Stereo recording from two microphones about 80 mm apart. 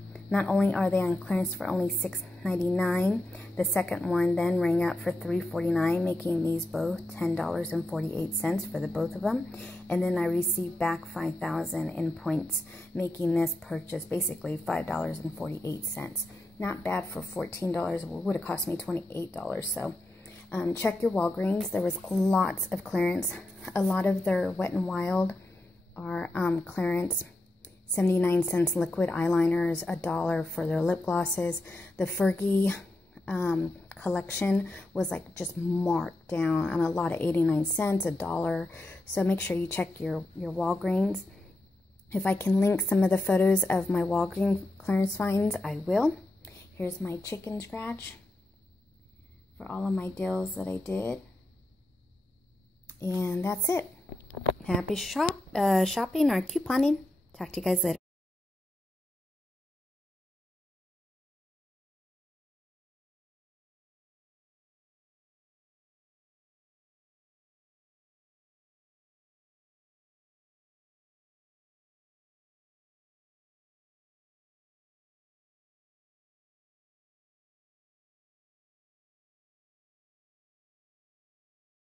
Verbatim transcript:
Not only are they on clearance for only six ninety-nine, the second one then rang out for three forty-nine, making these both ten dollars and forty-eight cents for the both of them. And then I received back five thousand in points, making this purchase basically five dollars and forty-eight cents. Not bad for fourteen dollars. It would have cost me twenty-eight dollars. So um, check your Walgreens. There was lots of clearance. A lot of their Wet n Wild are um, clearance. seventy-nine cents liquid eyeliners, a dollar for their lip glosses. The Fergie um, collection was like just marked down on a lot of eighty-nine cents, a dollar. So make sure you check your, your Walgreens. If I can link some of the photos of my Walgreens clearance finds, I will. Here's my chicken scratch for all of my deals that I did. And that's it. Happy shop uh, shopping or couponing. Talk to you guys later.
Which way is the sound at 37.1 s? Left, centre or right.
Left.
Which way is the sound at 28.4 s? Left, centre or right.
Centre.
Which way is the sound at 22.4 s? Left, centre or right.
Centre.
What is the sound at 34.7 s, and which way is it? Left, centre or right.
A woman's voice, centre.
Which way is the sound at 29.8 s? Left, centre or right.
Centre.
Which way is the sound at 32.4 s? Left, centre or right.
Left.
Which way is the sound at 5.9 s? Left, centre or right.
Centre.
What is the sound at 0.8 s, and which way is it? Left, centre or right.
Speech, centre.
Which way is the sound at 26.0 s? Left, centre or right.
Centre.